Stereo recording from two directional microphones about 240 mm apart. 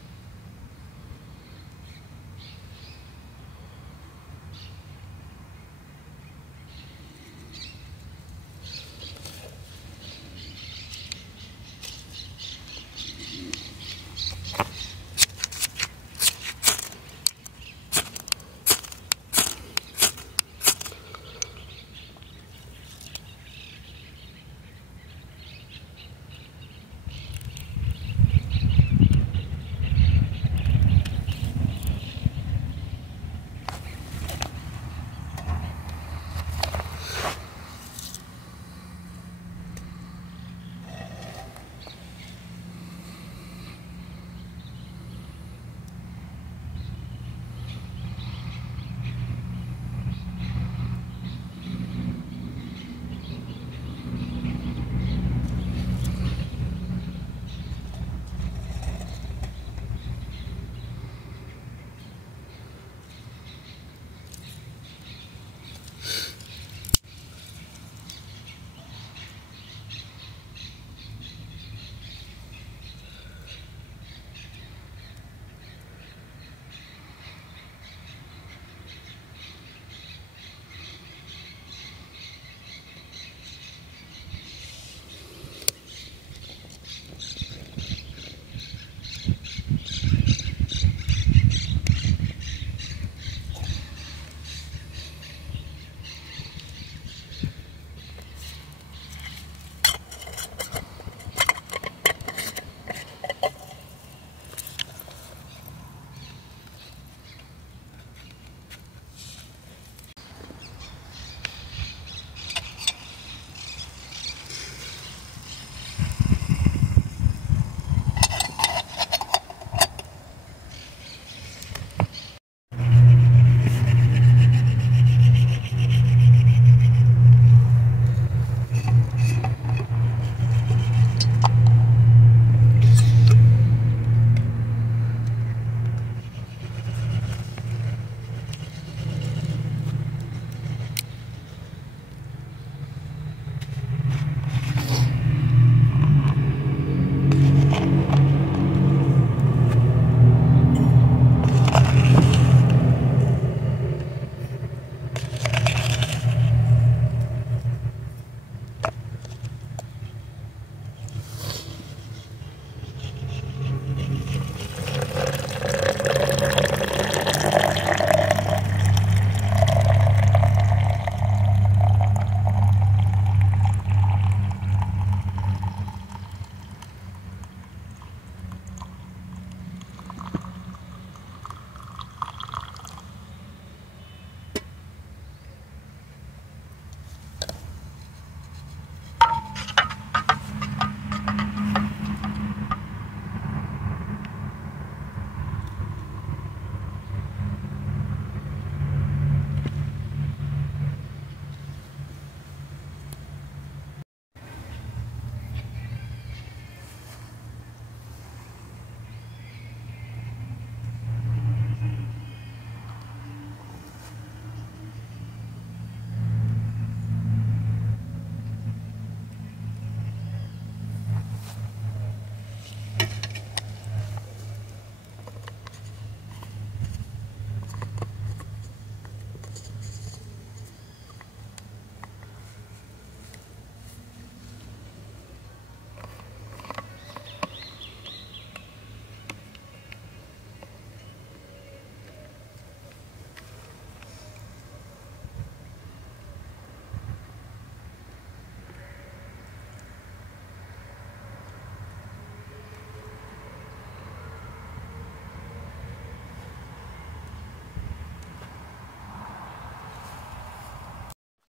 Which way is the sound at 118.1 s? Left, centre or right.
Centre.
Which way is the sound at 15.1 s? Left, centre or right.
Centre.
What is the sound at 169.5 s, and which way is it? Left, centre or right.
Water, centre.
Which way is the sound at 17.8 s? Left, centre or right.
Centre.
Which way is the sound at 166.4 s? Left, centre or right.
Centre.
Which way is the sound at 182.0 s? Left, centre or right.
Centre.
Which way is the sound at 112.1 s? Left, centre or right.
Centre.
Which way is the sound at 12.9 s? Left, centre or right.
Centre.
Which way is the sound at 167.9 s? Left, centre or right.
Centre.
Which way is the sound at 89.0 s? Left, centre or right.
Left.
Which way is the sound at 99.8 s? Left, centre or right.
Left.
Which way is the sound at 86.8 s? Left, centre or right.
Left.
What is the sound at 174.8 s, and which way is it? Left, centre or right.
Vehicle, centre.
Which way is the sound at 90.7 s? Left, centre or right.
Left.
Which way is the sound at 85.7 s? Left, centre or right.
Centre.